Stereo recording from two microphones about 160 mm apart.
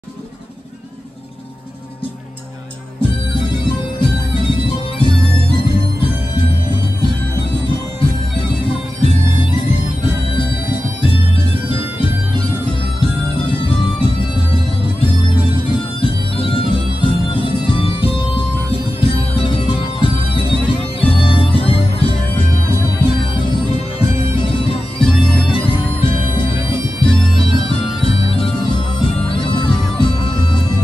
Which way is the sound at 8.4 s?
35° left (ahead or behind).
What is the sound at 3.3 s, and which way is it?
Music, 30° left (ahead or behind).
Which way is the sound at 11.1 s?
35° left (ahead or behind).